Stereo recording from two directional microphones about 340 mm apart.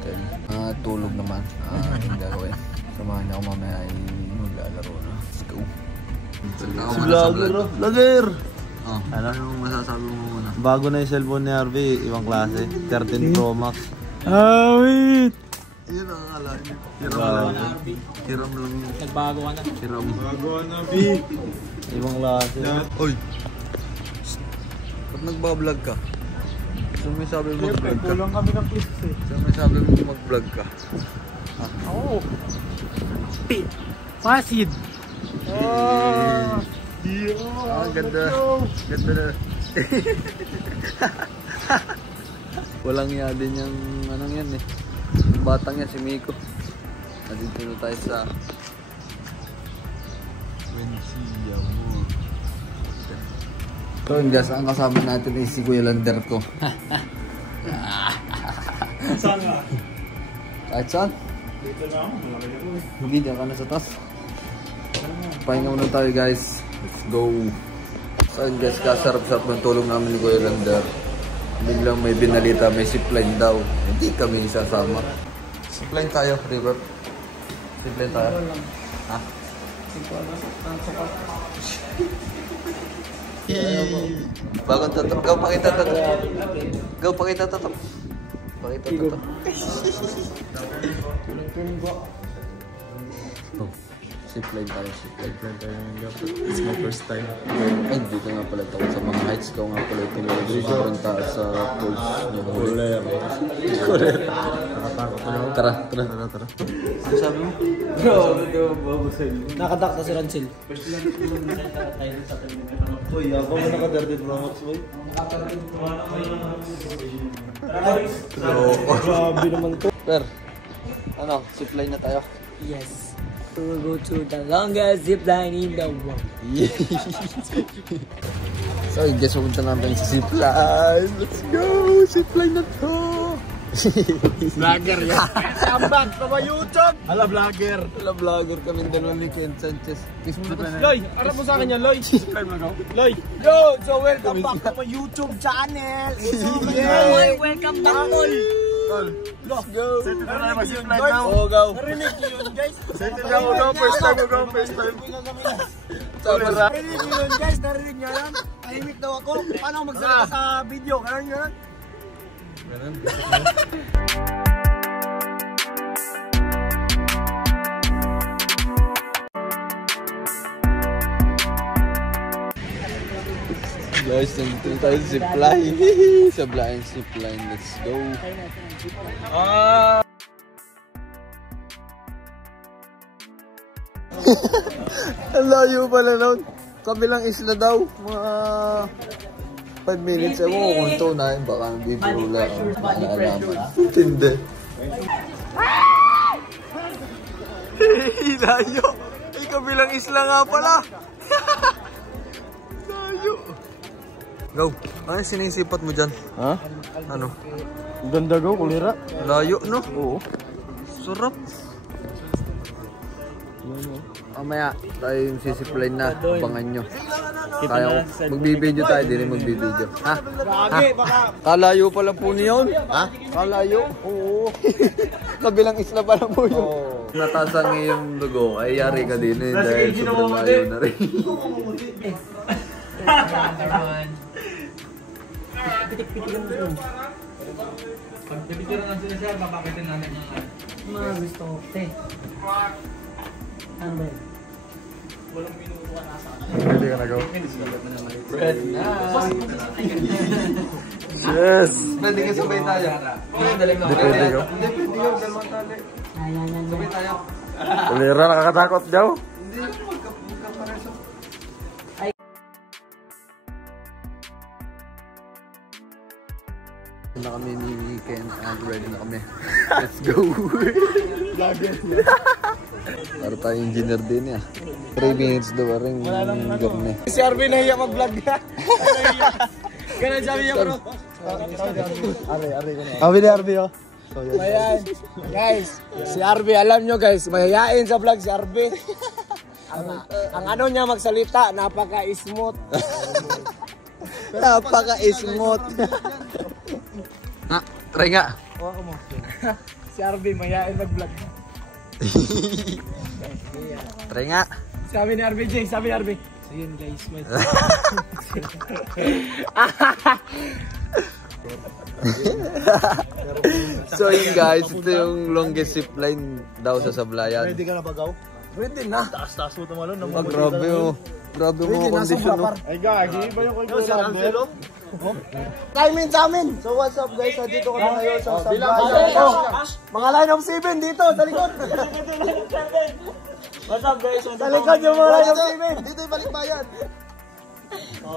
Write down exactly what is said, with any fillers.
natin. Uh, tulog naman. Uh, hindi gagawin. Samahan niyo ako mamaya ay maglalaro na. Let's go. Si Vlogger, oh. Vlogger! Oh, ano yung masasabi mo muna? Bago na yung cellphone ni Harvey, ibang klase. thirteen Pro Max. Ah, wait! Yun ang akala. Hiram lang yan. Hiram lang yan. Nagbago ka na. Hiram. Bago ka na, B. Ibang klase. Oy! Ba't nagbablog ka? Saan may sabi mo mag-vlog ka? Kulang kami ng clips eh. Saan may sabi mo mag-vlog ka? Oo. P. Pasid. Oh! Yeah, ah, ganda. Ganda na. Walang iya din yung anong yan eh. Batang yan si Miko. Nandito na tayo sa Vencia mo. So guys, ang kasama natin ay si Kuya Lander ko. Saan nga? Kahit saan? Dito na ako, malaki ako eh. Hindi, diyan ka na sa taas. Pahinga muna tayo guys. Let's go. So guys, kasarap-sarap ng tulong namin ni Kuya Lander. Biglang may binalita, may zipline daw. Hindi kami isasama. Zipline tayo, River. Zipline tayo. Ha? Bago tatok. Gaw, pakita tatok. Gaw, pakita tatok. Pakita tatok. Oh. Zipline tayo, zipline tayo. It's my first time. Ay, dito nga pala ito sa mga heights ko nga pala ito. Sobrang taas sa pulse. Kulera. Kulera. Tara, tara, tara, tara. Ano sabi mo? Bro, ano ka babasay? Nakadak sa si Rancel. Uy, ako mo naka-thirteen Pro Max, boy. Naka-thirteen Pro Max. Grabe naman to. Per, ano, zipline na tayo? Yes. We will go to the longest zip line in the world. Yeah. So, I guess pumunta natin sa zip line. Let's go! Zip line na to! Vlogger yan. Tambak na ba YouTube? Hala, vlogger. Hala, vlogger kami dalawa ni Ken Sanchez. Kiss mo na. Loy, harap mo sa akin yan, Loy. Loy. Yo, so welcome back to my YouTube channel. Yeah. Welcome back, Paul. Let's go! Set it na naman yung flight now. Oh, go! Narinig nyo yun, guys. Set it na mo, go! First time, go! First time. Narinig nyo yun, guys. Narinig nyo yan. Tahimik daw ako. Paano ako magsalita sa video? Ganun nyo yan? Ganun. Guys, nandito tayo sa zipline. Sa blind zipline. Let's go. Ah! Ang layo pala nun. Kabilang isla daw. Mga five minutes. Ewan ko kung ito na yun. Baka bibiro lang. Tindi. Layo. Ay, kabilang isla nga pala. Layo. Go. Ano yung sinisipat mo dyan? Ha? Ano? Ganda go, kulira. Layo, no? Oo. Sarap. Mamaya tayo yung sisiplain na. Abangan nyo. Tayo, magbibideo tayo. Di rin magbibideo. Ha? Ha? Kalayo pala po niyon. Ha? Kalayo? Oo. Kabilang isla pala po yun. Oo. Natasang yung dugo, ay yari ka din eh. Dahil sobrang layo na rin. Pitik-pitik mo. Pag pitik lang sila siya, papakitin natin ng mga gusto ko. Te. Ano ba yun? Walang minuto ka nasa. Hindi ka nagawa? Yes! Pwede ka sabay tayo. Hindi pwede ko. Hindi pwede yun. Dalawang tali. Sabay tayo. Ulira, nakakatakot daw. Hindi, magkapareso. Na kami ni Weekend and ready na kami. Let's go! Vlogger niya. Para tayo engineer din ya. three minutes daw rin yung garne. Si Arvin nahiya mag-vlog na. Ganun sabi niya bro. Arvin, Arvin ko na. Arvin, Arvin oh. Ayan. Guys, si Arvin, alam nyo guys, mahihain sa vlog si Arvin. Ang, ang ano niya magsalita, napaka-smooth. Napaka-smooth. Ha, try nga. Oo, ako mo. Si Arvin, mahihain mag-vlog. Try nga. Sabi ni Arvin, Jay, sabi ni Arvin. So yun guys, may So yun guys, ito yung longest zip line daw sa Sablayan. Ready ka na bagaw? Ready na. Taas-taas mo tumalon. Ah, grabe oh. Grabe mo kondisyon no. Ay gagi, iba yung kondisyon. Time in sa amin. So what's up guys, dito kami ngayon sa Sablayan. Mga line of seven dito, sa likod. What's up guys? Sa likod yung mga line of seven. Dito yung balikbayan.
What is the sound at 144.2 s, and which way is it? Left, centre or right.
Speech, centre.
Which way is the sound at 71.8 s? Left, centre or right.
Centre.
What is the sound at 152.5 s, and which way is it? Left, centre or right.
Speech, centre.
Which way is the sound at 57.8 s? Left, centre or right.
Centre.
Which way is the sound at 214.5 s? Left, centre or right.
Centre.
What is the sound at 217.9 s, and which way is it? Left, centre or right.
Speech, centre.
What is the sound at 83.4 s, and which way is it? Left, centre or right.
A man's voice, centre.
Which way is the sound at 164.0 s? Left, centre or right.
Centre.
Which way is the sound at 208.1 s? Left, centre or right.
Centre.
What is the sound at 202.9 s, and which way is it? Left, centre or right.
Music, centre.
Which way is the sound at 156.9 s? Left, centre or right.
Centre.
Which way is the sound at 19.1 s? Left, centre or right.
Centre.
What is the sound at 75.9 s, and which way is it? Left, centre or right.
Speech, centre.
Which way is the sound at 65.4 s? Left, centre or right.
Centre.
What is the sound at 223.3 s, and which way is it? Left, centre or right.
Speech, centre.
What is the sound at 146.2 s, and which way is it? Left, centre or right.
Speech, centre.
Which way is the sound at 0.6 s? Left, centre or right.
Centre.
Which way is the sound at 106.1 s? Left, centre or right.
Centre.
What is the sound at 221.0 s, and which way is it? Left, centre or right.
A man's voice, centre.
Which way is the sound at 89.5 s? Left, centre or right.
Centre.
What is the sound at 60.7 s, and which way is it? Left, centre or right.
Speech, centre.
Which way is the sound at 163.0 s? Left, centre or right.
Centre.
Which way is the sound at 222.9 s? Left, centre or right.
Centre.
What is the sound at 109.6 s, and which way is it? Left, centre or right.
A man's voice, centre.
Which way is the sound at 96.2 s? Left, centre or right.
Centre.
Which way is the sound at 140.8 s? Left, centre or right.
Centre.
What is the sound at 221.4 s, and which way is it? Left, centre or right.
Speech, centre.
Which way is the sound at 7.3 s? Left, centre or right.
Centre.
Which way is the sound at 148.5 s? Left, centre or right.
Centre.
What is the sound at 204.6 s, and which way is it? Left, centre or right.
Speech, centre.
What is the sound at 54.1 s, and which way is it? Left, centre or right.
Speech, centre.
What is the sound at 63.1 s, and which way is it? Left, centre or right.
Speech, centre.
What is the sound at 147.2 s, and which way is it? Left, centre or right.
Speech, left.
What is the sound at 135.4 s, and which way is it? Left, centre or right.
Speech, centre.